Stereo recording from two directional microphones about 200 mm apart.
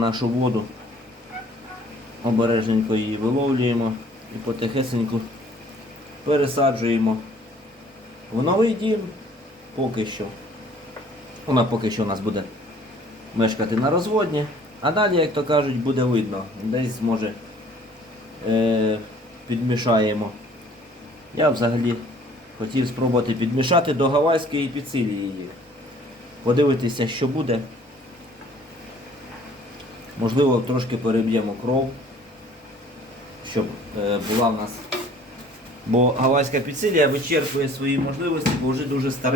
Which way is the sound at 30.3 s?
25° right (ahead or behind).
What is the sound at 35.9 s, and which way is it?
Speech, 35° right (ahead or behind).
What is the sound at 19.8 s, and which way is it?
A man's voice, 20° right (ahead or behind).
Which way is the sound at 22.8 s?
25° right (ahead or behind).